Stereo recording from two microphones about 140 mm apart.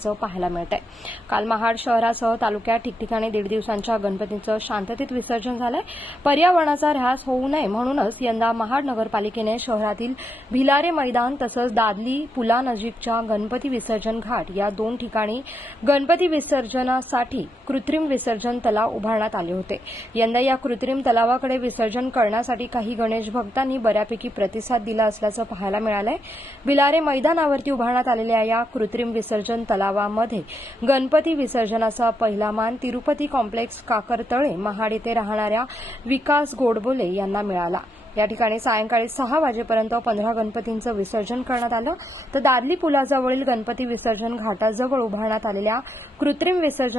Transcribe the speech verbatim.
पाहायला मिळत आहे। काल महाड शहरासह तालुक्यात ठिकठिकाणी दीड दिवसांच्या गणपतींचं शांततेत विसर्जन झालंय। पर्यावरणाचा ऱ्हास होऊ नये म्हणूनच यंदा महाड नगरपालिकेने शहरातील भिलारे मैदान तसंच दादली पुलानजीकच्या गणपती विसर्जन घाट या दोन ठिकाणी गणपती विसर्जनासाठी कृत्रिम विसर्जन तलाव उभारण्यात आले होते। यंदा या कृत्रिम तलावाकडे विसर्जन करण्यासाठी काही गणेश भक्तांनी बऱ्यापैकी प्रतिसाद दिला असल्याचं पाहायला मिळालंय। भिलारे मैदानावरती उभारण्यात आलेल्या या कृत्रिम विसर्जन तलाव मध्ये गणपती विसर्जनाचा पहिला मान तिरुपती कॉम्प्लेक्स काकरतळे महाड येथे राहणाऱ्या विकास गोडबोले यांना मिळाला। या ठिकाणी सायंकाळी सहा वाजेपर्यंत पंधरा गणपतींचं विसर्जन करण्यात आलं। तर दादली पुलाजवळील गणपती विसर्जन घाटाजवळ उभारण्यात आलेल्या कृत्रिम विसर्जन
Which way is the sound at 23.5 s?
15° right (ahead or behind).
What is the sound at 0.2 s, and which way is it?
A woman's voice, 10° right (ahead or behind).